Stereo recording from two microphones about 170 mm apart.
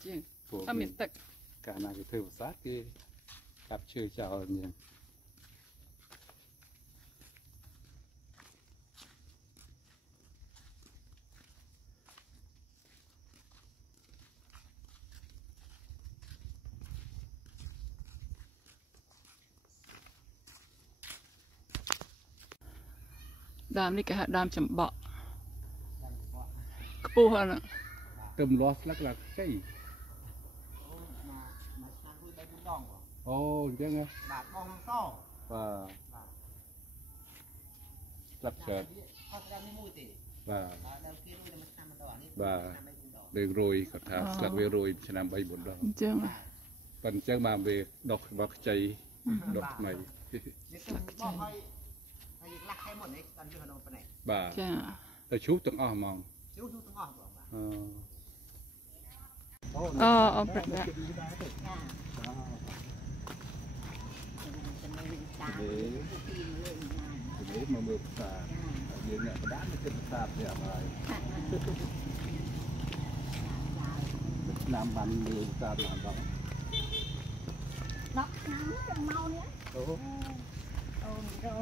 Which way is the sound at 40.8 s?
40° right (ahead or behind).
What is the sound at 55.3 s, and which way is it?
Speech, 90° right.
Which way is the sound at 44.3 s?
85° right.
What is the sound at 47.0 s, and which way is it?
Speech, 80° right.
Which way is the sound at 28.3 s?
75° right (ahead or behind).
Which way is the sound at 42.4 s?
80° right.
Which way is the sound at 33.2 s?
50° right (ahead or behind).